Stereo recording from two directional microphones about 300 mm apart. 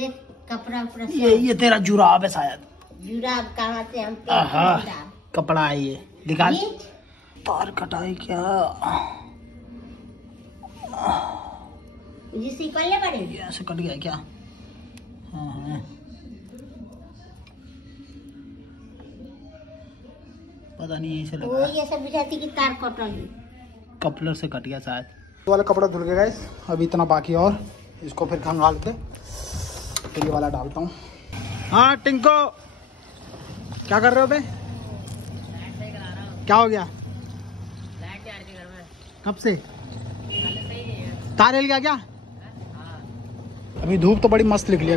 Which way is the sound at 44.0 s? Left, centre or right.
Centre.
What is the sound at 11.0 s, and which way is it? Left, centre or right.
Sigh, centre.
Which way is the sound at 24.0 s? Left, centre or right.
Centre.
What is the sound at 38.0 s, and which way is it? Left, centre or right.
Vehicle, centre.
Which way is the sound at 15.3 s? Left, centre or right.
Left.